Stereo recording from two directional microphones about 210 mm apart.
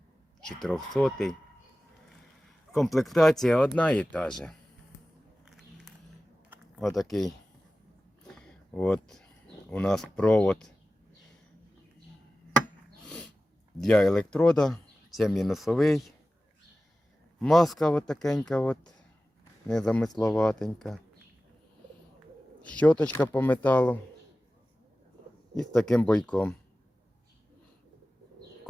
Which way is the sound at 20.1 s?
15° left (ahead or behind).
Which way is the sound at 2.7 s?
Centre (ahead or behind).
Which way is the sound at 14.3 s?
5° left (ahead or behind).